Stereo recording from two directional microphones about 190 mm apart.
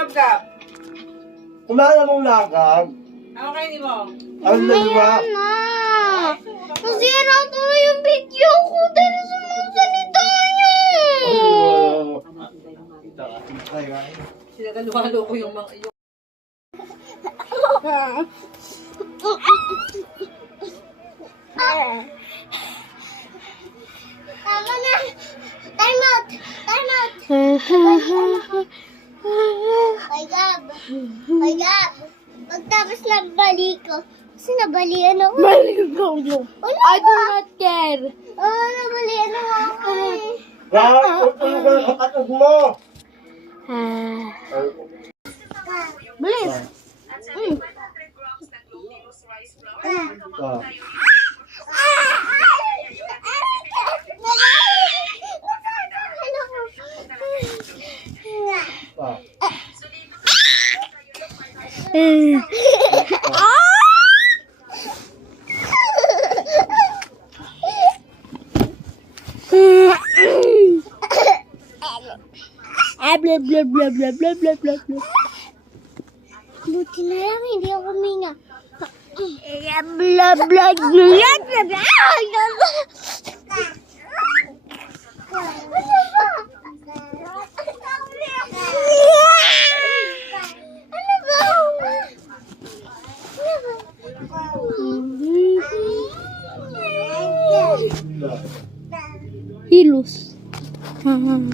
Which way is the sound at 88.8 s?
20° left (ahead or behind).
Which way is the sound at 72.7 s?
15° left (ahead or behind).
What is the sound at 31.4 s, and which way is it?
Child singing, 30° right (ahead or behind).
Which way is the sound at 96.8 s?
40° left (ahead or behind).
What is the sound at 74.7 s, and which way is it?
A child's voice, 25° left (ahead or behind).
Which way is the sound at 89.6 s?
10° right (ahead or behind).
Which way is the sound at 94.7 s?
40° left (ahead or behind).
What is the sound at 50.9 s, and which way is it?
Crying, 15° right (ahead or behind).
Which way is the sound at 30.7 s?
Centre (ahead or behind).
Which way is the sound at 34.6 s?
40° right (ahead or behind).